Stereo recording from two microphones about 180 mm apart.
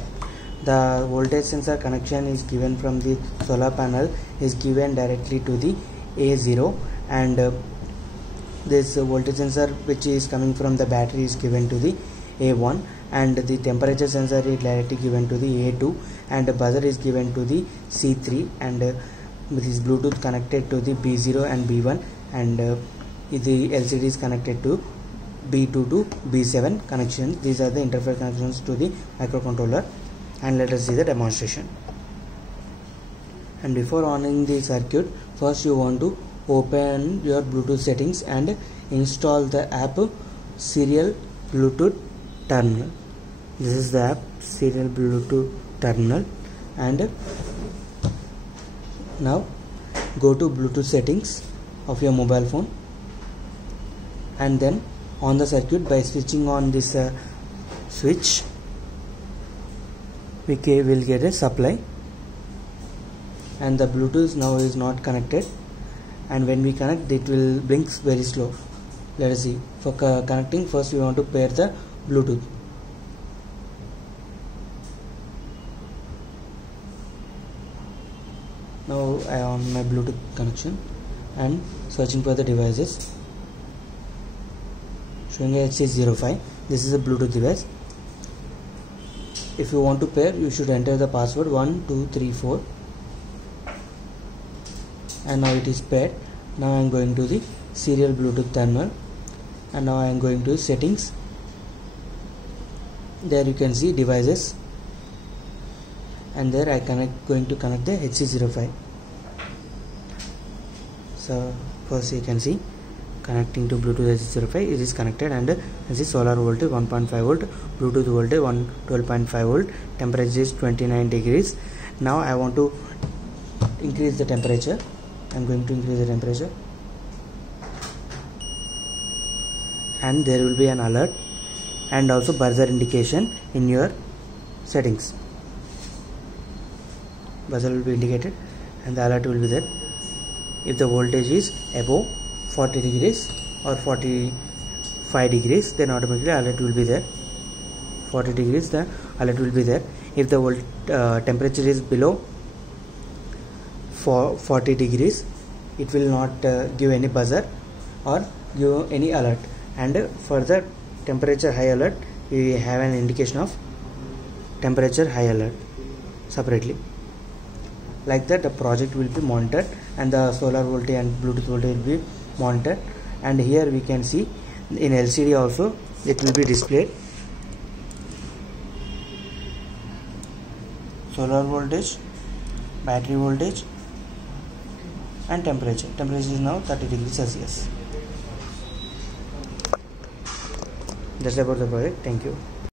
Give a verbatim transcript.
The voltage sensor connection is given from the solar panel is given directly to the A zero, and uh, this uh, voltage sensor which is coming from the battery is given to the A one, and the temperature sensor is directly given to the A two, and the buzzer is given to the C three, and uh, this is Bluetooth connected to the B zero and B one, and uh, the L C D is connected to B two to B seven connections. These are the interface connections to the microcontroller, and let us see the demonstration. And before on the circuit, first you want to open your Bluetooth settings and install the app Serial Bluetooth Terminal. This is the app Serial Bluetooth Terminal, and now go to Bluetooth settings of your mobile phone, and then on the circuit by switching on this uh, switch we will get a supply, and the Bluetooth now is not connected, and when we connect it will blink very slow. Let us see. For co connecting, first we want to pair the Bluetooth. Now I am on my Bluetooth connection and searching for the devices, showing H C zero five. This is a Bluetooth device. If you want to pair, you should enter the password one two three four, and now it is paired. Now I am going to the Serial Bluetooth Terminal, and now I am going to settings. There you can see devices, and there I connect going to connect the H C zero five. So first you can see connecting to Bluetooth H C zero five. It is connected, and this is solar voltage one point five volt, Bluetooth voltage twelve point five volt, temperature is twenty-nine degrees. Now I want to increase the temperature. I am going to increase the temperature, and there will be an alert and also buzzer indication in your settings. Buzzer will be indicated and the alert will be there if the voltage is above forty degrees or forty-five degrees, then automatically alert will be there. forty degrees, the alert will be there. If the volt, uh, temperature is below for forty degrees, it will not uh, give any buzzer or give any alert, and uh, for the temperature high alert we have an indication of temperature high alert separately. Like that the project will be monitored, and the solar voltage and Bluetooth voltage will be monitored. And here we can see in L C D also it will be displayed solar voltage, battery voltage, and temperature. Temperature is now thirty degrees Celsius. That's about the project. Thank you.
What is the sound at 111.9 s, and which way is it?
Speech, 5° left (ahead or behind).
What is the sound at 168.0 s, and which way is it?
A man's voice, 10° left (ahead or behind).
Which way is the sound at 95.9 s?
25° left (ahead or behind).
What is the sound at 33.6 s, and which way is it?
A man's voice, 5° left (ahead or behind).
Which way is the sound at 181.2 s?
15° right (ahead or behind).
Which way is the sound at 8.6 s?
15° left (ahead or behind).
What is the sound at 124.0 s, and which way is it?
Speech, 20° left (ahead or behind).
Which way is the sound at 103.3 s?
25° left (ahead or behind).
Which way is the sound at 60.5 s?
15° right (ahead or behind).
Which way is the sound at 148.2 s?
10° right (ahead or behind).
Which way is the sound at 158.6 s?
15° left (ahead or behind).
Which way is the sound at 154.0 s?
Centre (ahead or behind).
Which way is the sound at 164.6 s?
10° right (ahead or behind).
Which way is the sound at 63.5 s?
25° left (ahead or behind).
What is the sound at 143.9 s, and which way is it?
Speech, centre (ahead or behind).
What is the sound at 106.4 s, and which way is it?
Speech, 20° left (ahead or behind).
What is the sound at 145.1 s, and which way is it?
Speech, 10° right (ahead or behind).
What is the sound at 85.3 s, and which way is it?
Speech, 30° left (ahead or behind).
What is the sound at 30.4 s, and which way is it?
A man's voice, centre (ahead or behind).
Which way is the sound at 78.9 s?
25° left (ahead or behind).